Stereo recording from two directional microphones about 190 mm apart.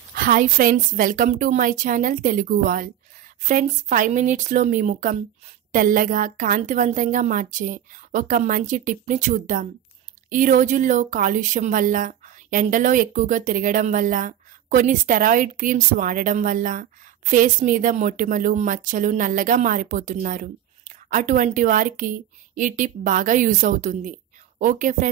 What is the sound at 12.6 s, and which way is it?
Speech, 45° right (ahead or behind).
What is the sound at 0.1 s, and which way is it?
A woman's voice, 50° right (ahead or behind).